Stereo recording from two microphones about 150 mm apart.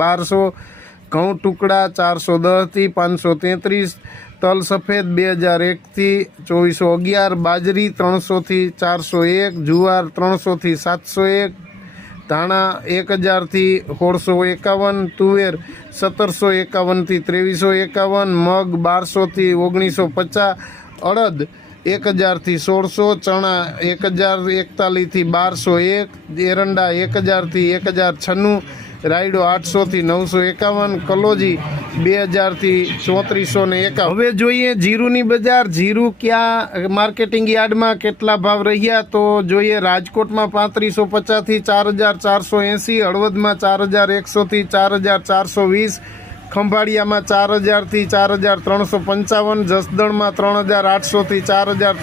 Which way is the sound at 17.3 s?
20° left (ahead or behind).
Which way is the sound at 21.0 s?
30° left (ahead or behind).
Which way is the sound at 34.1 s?
10° left (ahead or behind).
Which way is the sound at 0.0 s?
15° left (ahead or behind).